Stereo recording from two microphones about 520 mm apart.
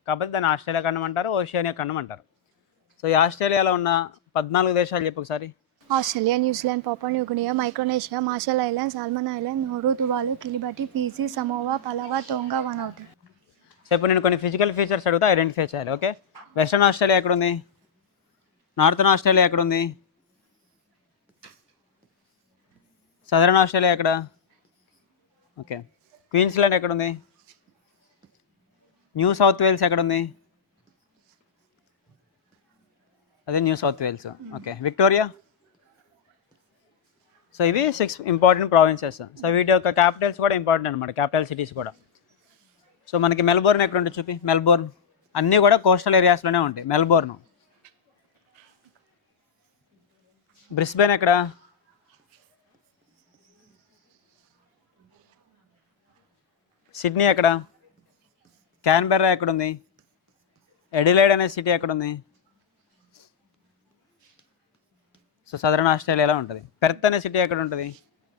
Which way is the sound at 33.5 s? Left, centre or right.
Left.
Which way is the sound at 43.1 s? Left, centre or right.
Left.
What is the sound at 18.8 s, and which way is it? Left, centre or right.
Speech, left.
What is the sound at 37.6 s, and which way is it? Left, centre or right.
Speech, left.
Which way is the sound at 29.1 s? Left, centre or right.
Left.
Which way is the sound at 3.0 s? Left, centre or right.
Left.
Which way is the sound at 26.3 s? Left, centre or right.
Left.